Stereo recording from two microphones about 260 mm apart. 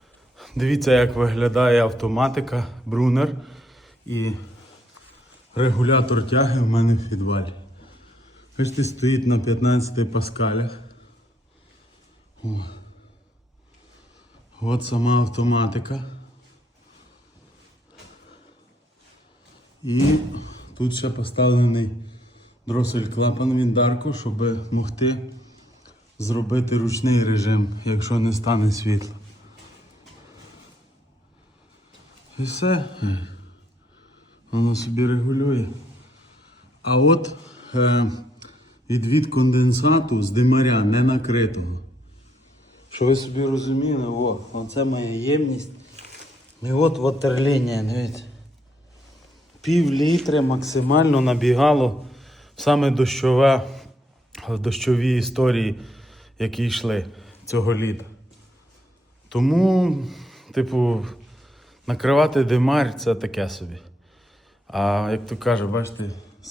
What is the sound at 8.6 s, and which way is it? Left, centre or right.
A man's voice, left.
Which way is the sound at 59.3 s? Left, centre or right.
Centre.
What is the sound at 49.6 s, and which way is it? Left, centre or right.
Speech, centre.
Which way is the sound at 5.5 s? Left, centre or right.
Centre.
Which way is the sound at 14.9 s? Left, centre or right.
Left.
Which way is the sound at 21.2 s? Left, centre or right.
Centre.